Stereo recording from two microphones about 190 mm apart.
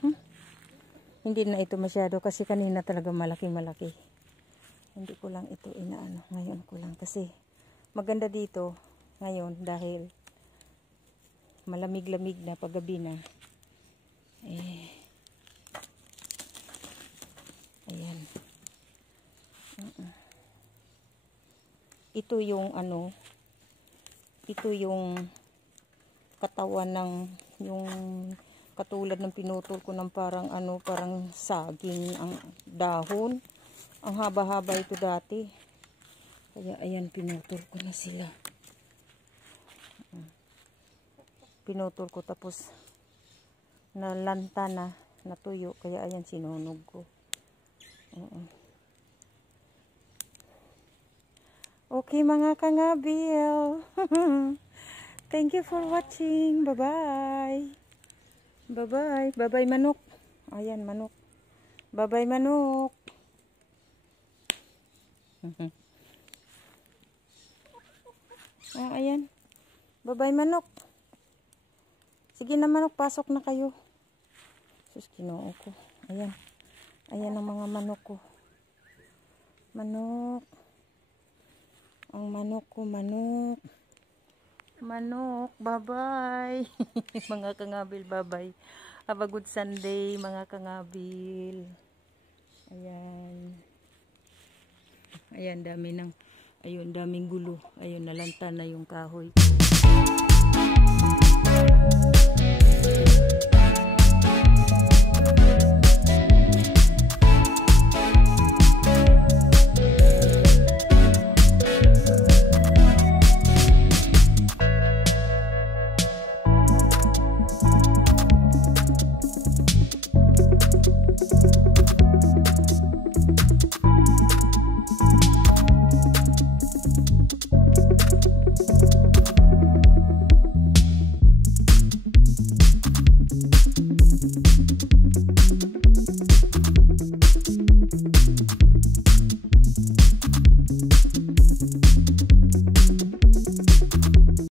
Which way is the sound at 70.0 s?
20° left (ahead or behind).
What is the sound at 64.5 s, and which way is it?
Finger snapping, 40° right (ahead or behind).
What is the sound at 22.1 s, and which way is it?
Speech, 25° left (ahead or behind).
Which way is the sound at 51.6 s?
5° left (ahead or behind).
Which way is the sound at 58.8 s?
25° left (ahead or behind).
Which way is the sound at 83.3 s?
60° left (ahead or behind).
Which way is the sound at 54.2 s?
15° left (ahead or behind).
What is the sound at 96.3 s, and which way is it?
Speech, 35° left (ahead or behind).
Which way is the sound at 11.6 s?
25° left (ahead or behind).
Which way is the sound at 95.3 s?
50° left (ahead or behind).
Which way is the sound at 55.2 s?
10° left (ahead or behind).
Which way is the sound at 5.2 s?
15° left (ahead or behind).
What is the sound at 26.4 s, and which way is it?
Speech, 25° left (ahead or behind).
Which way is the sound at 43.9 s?
10° left (ahead or behind).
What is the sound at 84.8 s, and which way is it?
Speech, 10° right (ahead or behind).